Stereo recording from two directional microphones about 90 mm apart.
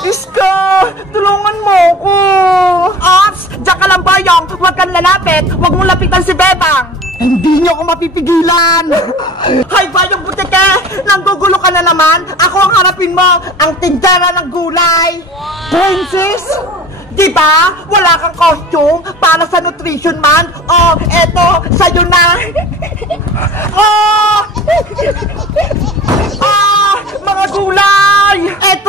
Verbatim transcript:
Iska, tulungan mo ako. Ops, diyan ka lang, Boyong. Huwag kang lalapit. Huwag mong lapitan si Bebang. Hindi niyo ako mapipigilan. Hay, Boyong Butike, nanggugulo ka na naman. Ako ang harapin mo, ang tindera ng gulay. Princess? Diba? Wala kang costume para sa nutrition man. Oh, eto, sa'yo na. Oh! Ah, mga gulay! Eto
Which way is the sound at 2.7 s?
30° left (ahead or behind).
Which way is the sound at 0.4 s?
25° left (ahead or behind).